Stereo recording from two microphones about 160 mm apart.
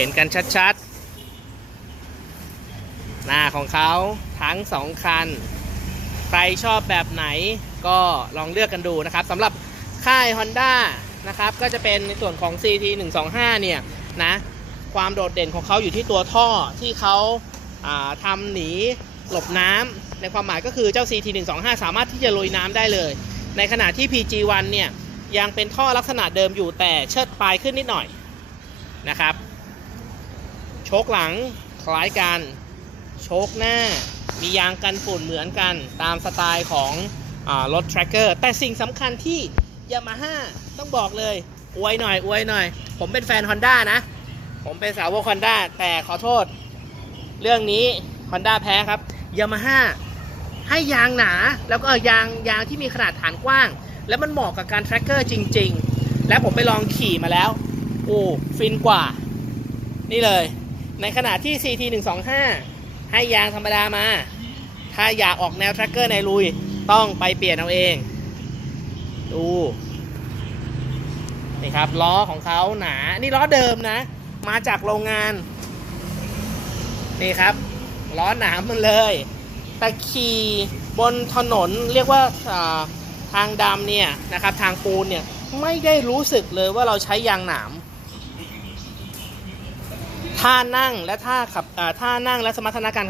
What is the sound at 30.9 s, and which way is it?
Speech, 5° right (ahead or behind).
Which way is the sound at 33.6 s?
5° left (ahead or behind).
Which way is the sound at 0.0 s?
5° left (ahead or behind).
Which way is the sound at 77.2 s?
10° left (ahead or behind).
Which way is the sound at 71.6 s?
10° right (ahead or behind).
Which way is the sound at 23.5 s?
5° left (ahead or behind).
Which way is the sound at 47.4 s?
Centre (ahead or behind).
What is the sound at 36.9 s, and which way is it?
Speech, centre (ahead or behind).